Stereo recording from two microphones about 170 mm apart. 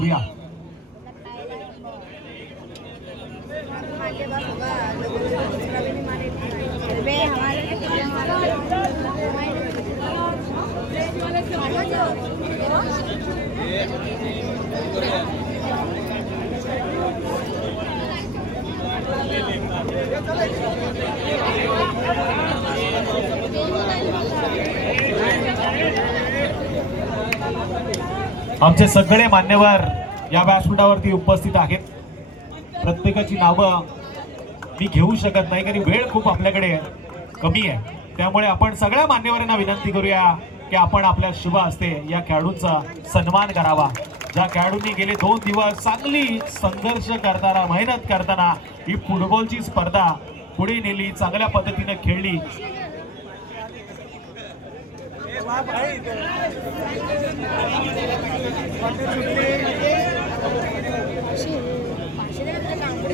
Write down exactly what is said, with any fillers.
Iya. आमचे सगळे मान्यवर या व्यासपीठावरती उपस्थित आहेत. प्रत्येकाची नावं मी घेऊ शकत नाही कारण वेळ खूप आपल्याकडे कमी आहे. त्यामुळे आपण सगळ्या मान्यवरांना विनंती करूया की आपण आपल्या शुभ हस्ते या खेळाडूंचा सन्मान करावा. ज्या खेळाडूंनी गेले दोन दिवस चांगली संघर्ष करताना मेहनत करताना ही फुटबॉलची स्पर्धा पुढे नेली, चांगल्या पद्धतीने खेळली.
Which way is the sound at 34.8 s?
60° left (ahead or behind).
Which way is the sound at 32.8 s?
60° left (ahead or behind).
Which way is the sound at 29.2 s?
55° left (ahead or behind).